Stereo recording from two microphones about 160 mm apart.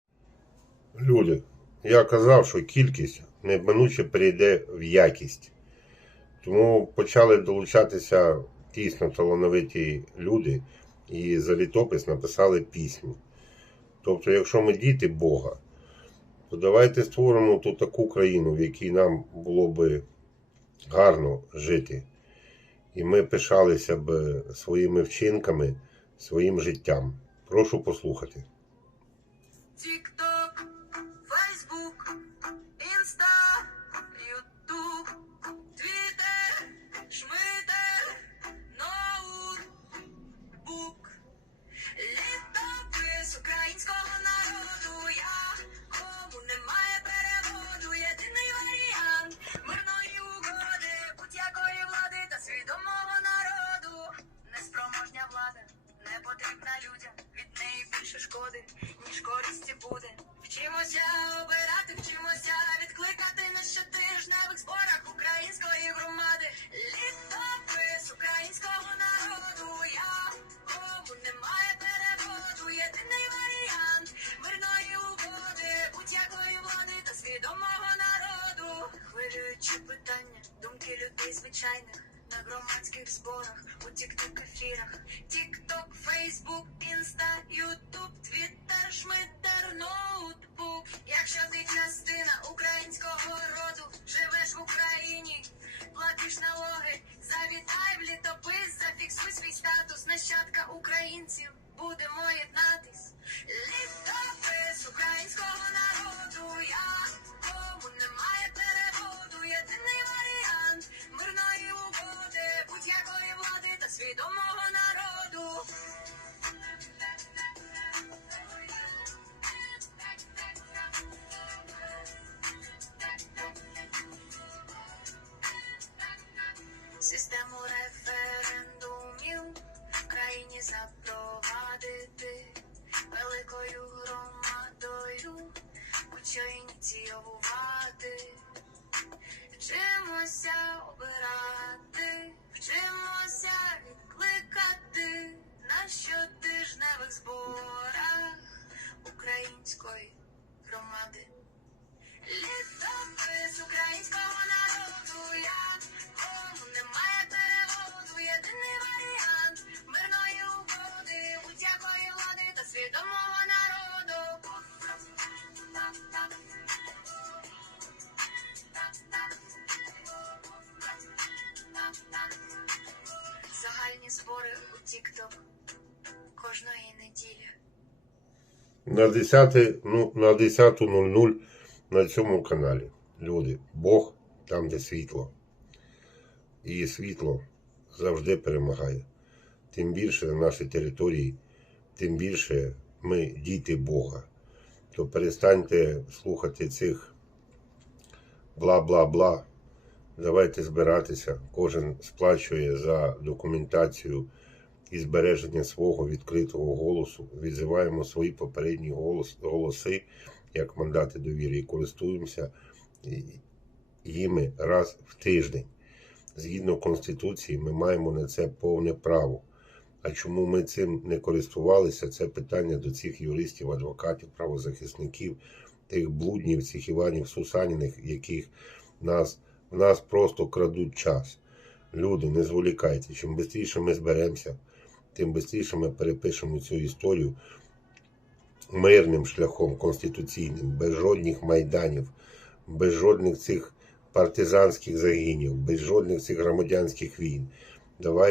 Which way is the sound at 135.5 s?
30° left (ahead or behind).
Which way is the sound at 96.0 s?
25° left (ahead or behind).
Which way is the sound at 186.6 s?
Centre (ahead or behind).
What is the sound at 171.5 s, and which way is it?
Music, 30° left (ahead or behind).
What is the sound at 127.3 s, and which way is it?
Music, 25° left (ahead or behind).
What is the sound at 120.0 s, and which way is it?
Music, 30° left (ahead or behind).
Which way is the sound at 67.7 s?
25° left (ahead or behind).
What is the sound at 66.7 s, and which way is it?
Music, 25° left (ahead or behind).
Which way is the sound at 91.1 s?
25° left (ahead or behind).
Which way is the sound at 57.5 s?
90° left.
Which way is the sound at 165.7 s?
25° left (ahead or behind).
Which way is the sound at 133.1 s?
25° left (ahead or behind).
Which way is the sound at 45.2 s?
30° left (ahead or behind).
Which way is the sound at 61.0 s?
25° left (ahead or behind).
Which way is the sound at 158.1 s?
30° left (ahead or behind).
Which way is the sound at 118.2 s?
30° left (ahead or behind).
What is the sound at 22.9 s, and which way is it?
Speech, centre (ahead or behind).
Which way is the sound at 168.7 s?
25° left (ahead or behind).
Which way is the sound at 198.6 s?
Centre (ahead or behind).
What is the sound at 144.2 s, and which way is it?
Music, 30° left (ahead or behind).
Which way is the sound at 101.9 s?
25° left (ahead or behind).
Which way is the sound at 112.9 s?
25° left (ahead or behind).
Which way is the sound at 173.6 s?
25° left (ahead or behind).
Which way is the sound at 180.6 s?
Centre (ahead or behind).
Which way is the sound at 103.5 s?
30° left (ahead or behind).